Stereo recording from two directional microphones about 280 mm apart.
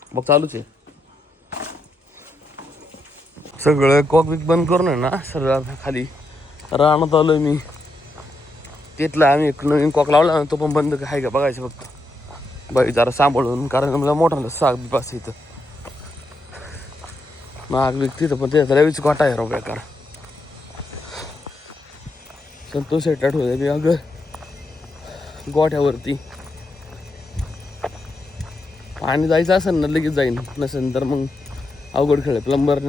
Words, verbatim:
बघ चालूच आहे सगळं. कॉक बिक बंद करून आहे ना सगळं खाली राहण्यात आलोय मी. तिथला आम्ही एक नवीन कॉक लावला ना तो पण बंद आहे का बघायचं फक्त. बाई जरा सांभाळून कारण मला मोठा साग बिपास इथं नाग बिक तिथं पण ते रवीच कोटा आहे राव बेकार. संतोष सेटाट होते मी अगं गोठ्यावरती. पाणी जायचं असेल ना लगेच जाईन नसेल तर मग अवघड खेळ. प्लंबर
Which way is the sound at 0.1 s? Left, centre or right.
Centre.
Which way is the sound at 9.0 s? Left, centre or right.
Centre.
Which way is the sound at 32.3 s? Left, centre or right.
Centre.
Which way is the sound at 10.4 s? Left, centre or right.
Centre.